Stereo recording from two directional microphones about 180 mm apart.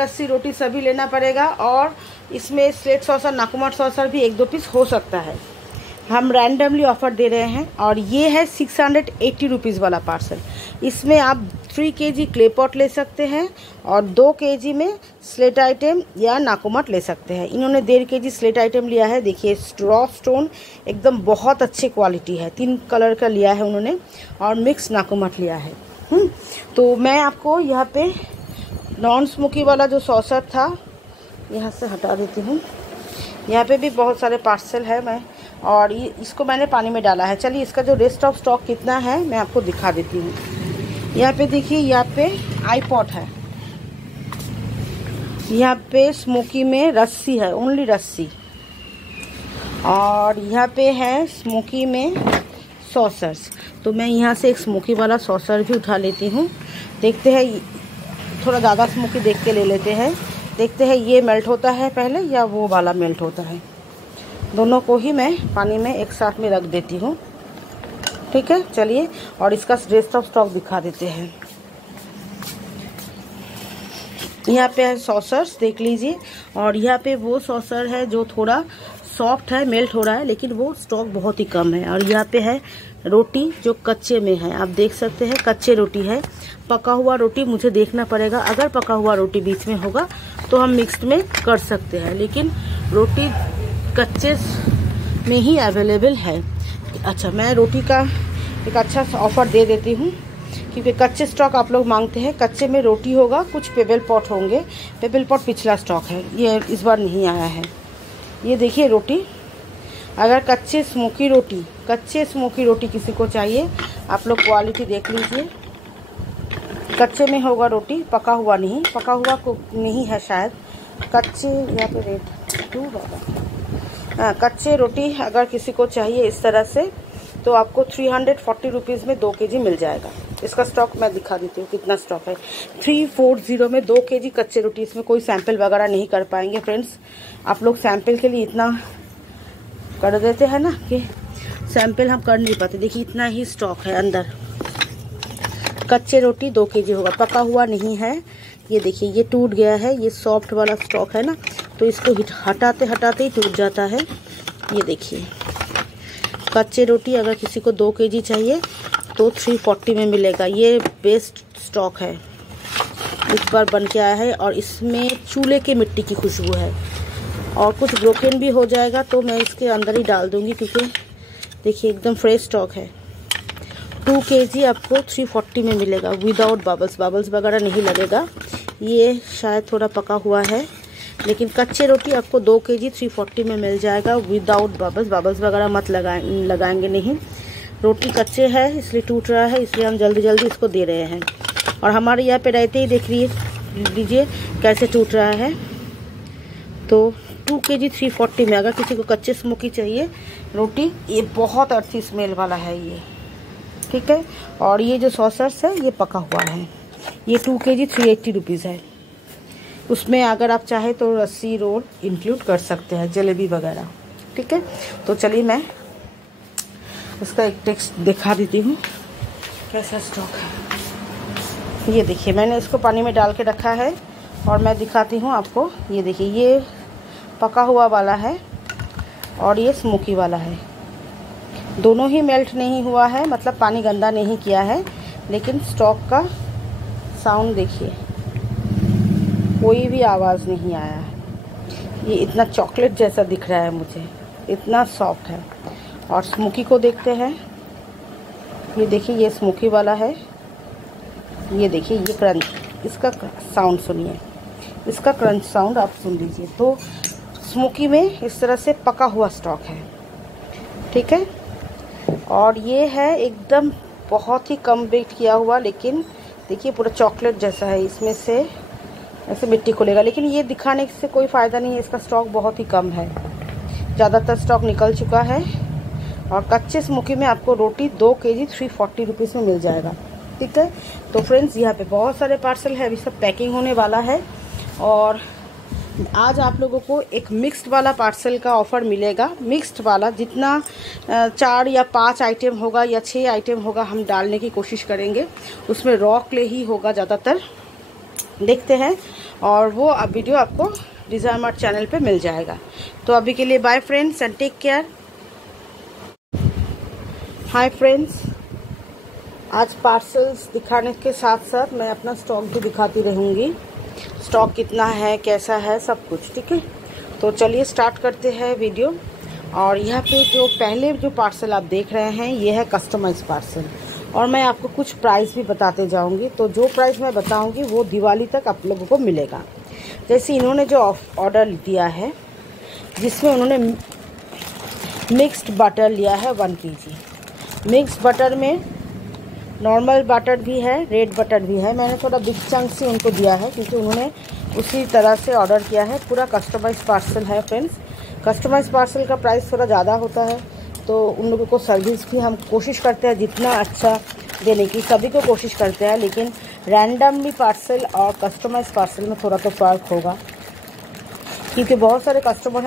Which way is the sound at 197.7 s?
5° left (ahead or behind).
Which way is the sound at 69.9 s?
15° right (ahead or behind).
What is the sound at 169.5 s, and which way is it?
Speech, 15° left (ahead or behind).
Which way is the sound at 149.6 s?
Centre (ahead or behind).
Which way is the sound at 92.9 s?
15° right (ahead or behind).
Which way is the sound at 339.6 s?
5° left (ahead or behind).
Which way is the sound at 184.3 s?
5° left (ahead or behind).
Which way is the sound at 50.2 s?
10° left (ahead or behind).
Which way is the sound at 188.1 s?
Centre (ahead or behind).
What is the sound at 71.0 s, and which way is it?
Speech, centre (ahead or behind).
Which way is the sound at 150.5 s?
20° left (ahead or behind).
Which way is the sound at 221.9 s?
Centre (ahead or behind).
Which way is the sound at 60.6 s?
Centre (ahead or behind).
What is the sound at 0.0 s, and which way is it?
A woman's voice, 10° left (ahead or behind).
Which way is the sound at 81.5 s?
Centre (ahead or behind).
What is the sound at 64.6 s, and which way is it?
A woman's voice, 5° left (ahead or behind).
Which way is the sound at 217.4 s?
15° right (ahead or behind).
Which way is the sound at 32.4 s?
20° left (ahead or behind).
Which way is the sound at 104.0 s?
10° right (ahead or behind).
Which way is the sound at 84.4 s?
15° left (ahead or behind).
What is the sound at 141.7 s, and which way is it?
Speech, 55° right (ahead or behind).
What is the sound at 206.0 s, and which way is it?
A woman's voice, 15° right (ahead or behind).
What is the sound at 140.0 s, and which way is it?
A woman's voice, 10° left (ahead or behind).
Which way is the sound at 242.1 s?
5° left (ahead or behind).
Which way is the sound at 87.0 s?
5° right (ahead or behind).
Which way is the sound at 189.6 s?
Centre (ahead or behind).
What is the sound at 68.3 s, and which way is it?
Speech, centre (ahead or behind).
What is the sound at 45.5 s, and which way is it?
A woman's voice, 5° right (ahead or behind).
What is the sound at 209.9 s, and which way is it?
A woman's voice, centre (ahead or behind).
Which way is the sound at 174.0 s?
15° left (ahead or behind).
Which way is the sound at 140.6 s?
10° right (ahead or behind).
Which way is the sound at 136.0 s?
5° left (ahead or behind).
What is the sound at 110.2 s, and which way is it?
A woman's voice, 5° left (ahead or behind).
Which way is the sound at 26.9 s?
5° right (ahead or behind).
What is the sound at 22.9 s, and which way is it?
A woman's voice, centre (ahead or behind).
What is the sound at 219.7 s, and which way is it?
Speech, 40° left (ahead or behind).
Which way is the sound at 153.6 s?
5° left (ahead or behind).